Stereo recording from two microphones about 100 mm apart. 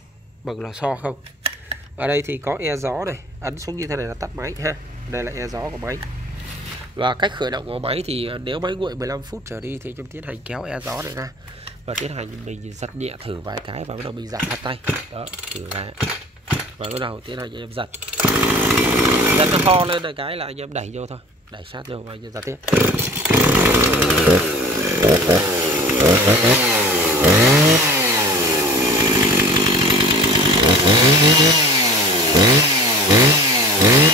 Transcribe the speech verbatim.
bằng lò xo không. Ở đây thì có e gió này, ấn xuống như thế này là tắt máy ha. Đây là e gió của máy. Và cách khởi động của máy thì nếu máy nguội mười lăm phút trở đi thì chúng tiến hành kéo e gió này ra và tiến hành mình giật nhẹ thử vài cái và bắt đầu mình giật thật tay. Đó, thử ra. Và bắt đầu tiến hành anh em giật. Giật nó ho lên là cái là anh em đẩy vô thôi, đẩy sát vô và anh em giật tiếp.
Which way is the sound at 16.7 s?
75° right (ahead or behind).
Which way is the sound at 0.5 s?
5° right (ahead or behind).